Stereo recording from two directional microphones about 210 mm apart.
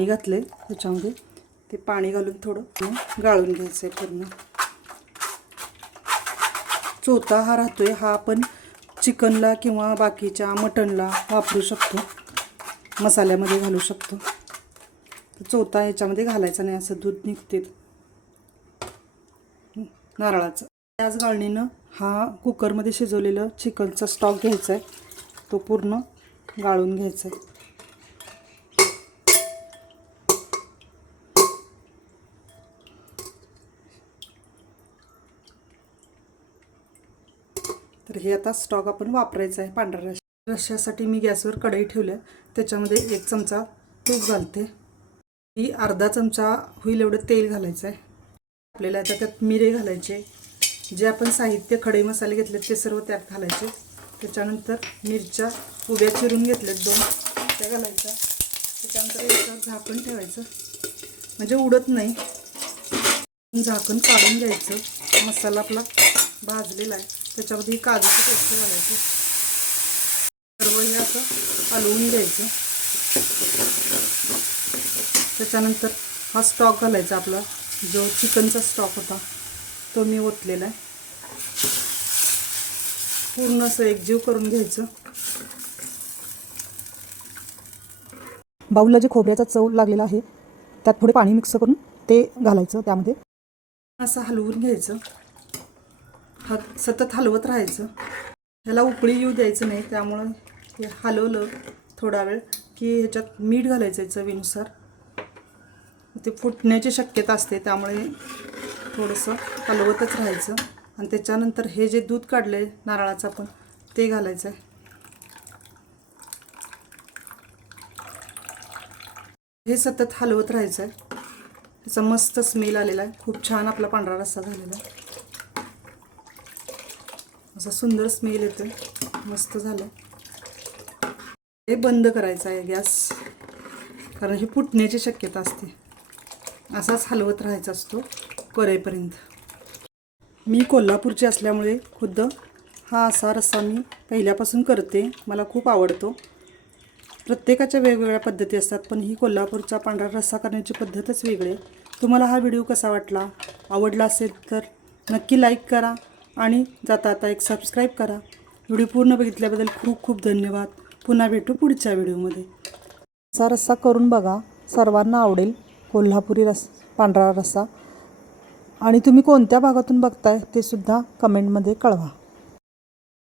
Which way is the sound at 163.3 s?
25° right (ahead or behind).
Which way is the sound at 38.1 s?
40° right (ahead or behind).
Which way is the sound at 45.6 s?
55° right (ahead or behind).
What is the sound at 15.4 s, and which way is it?
Speech, 35° right (ahead or behind).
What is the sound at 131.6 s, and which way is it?
Speech, 55° right (ahead or behind).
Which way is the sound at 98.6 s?
55° right (ahead or behind).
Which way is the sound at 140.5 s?
40° right (ahead or behind).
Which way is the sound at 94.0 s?
55° right (ahead or behind).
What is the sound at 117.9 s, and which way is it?
Water, 10° left (ahead or behind).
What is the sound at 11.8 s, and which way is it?
Dishes, 5° left (ahead or behind).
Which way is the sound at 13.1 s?
35° right (ahead or behind).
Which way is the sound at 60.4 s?
55° right (ahead or behind).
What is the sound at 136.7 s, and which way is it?
Speech, 55° right (ahead or behind).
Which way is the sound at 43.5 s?
60° right (ahead or behind).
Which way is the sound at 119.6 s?
55° right (ahead or behind).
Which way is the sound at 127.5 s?
55° right (ahead or behind).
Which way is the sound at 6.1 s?
Centre (ahead or behind).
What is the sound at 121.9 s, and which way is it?
Speech, 55° right (ahead or behind).